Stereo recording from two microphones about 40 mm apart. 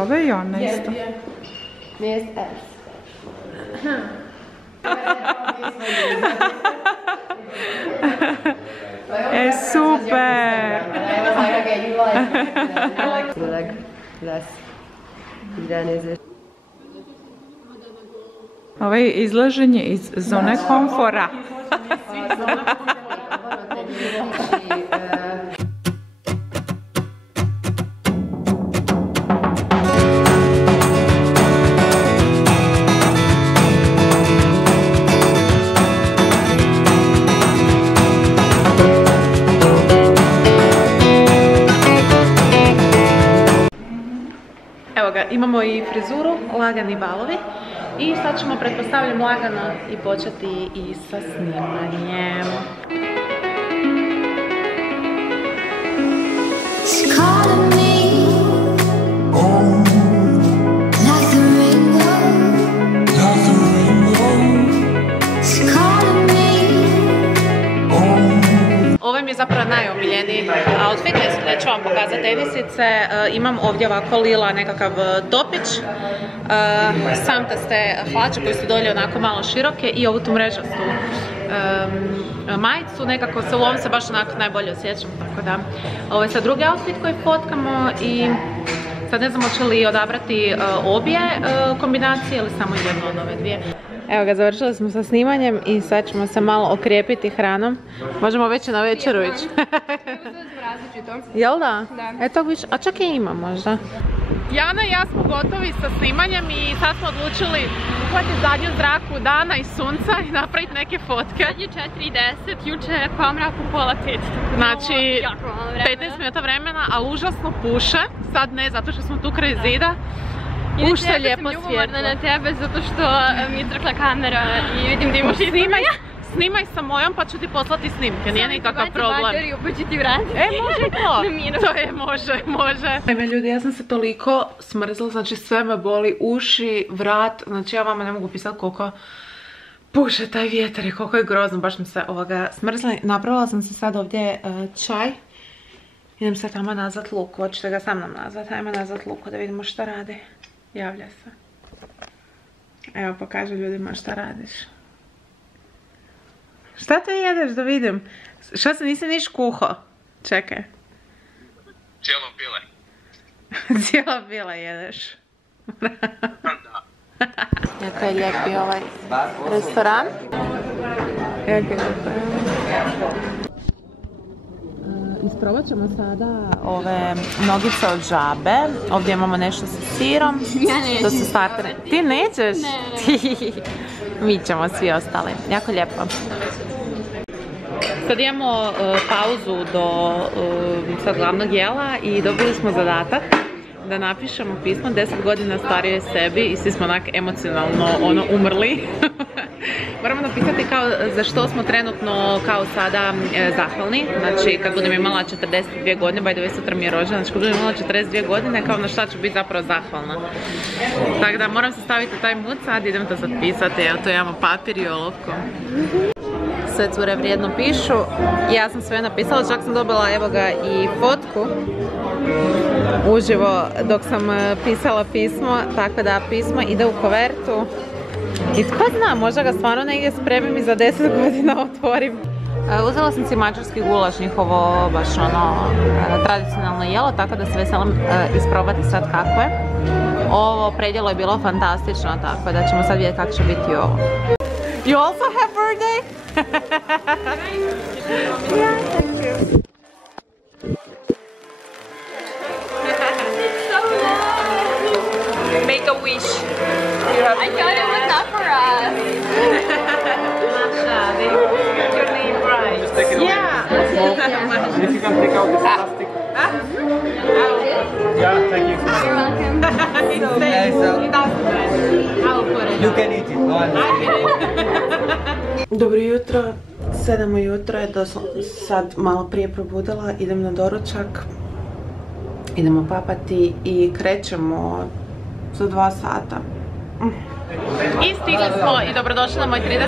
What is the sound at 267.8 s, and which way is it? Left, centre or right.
Music, centre.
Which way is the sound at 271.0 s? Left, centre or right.
Centre.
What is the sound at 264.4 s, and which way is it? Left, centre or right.
Chatter, centre.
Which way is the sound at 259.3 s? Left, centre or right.
Centre.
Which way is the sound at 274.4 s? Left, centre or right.
Centre.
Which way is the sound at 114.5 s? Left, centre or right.
Centre.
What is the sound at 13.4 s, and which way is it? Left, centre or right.
A man's voice, left.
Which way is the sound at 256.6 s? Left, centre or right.
Centre.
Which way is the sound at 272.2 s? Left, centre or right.
Centre.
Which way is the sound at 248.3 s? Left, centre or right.
Left.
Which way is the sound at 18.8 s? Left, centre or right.
Centre.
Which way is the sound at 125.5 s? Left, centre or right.
Centre.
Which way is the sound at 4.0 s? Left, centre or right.
Centre.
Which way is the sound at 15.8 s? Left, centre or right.
Left.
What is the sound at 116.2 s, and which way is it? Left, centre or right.
Speech, left.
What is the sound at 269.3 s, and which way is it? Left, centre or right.
Music, centre.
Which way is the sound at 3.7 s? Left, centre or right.
Centre.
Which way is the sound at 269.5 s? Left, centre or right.
Centre.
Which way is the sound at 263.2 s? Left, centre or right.
Centre.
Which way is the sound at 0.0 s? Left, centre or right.
Centre.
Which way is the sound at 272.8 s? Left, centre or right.
Centre.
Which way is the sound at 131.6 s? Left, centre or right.
Centre.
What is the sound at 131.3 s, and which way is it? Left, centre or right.
A woman's voice, centre.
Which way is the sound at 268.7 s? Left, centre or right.
Centre.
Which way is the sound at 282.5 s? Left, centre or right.
Centre.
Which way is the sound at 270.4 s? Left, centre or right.
Centre.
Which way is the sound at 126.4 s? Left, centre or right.
Left.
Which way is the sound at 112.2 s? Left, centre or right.
Centre.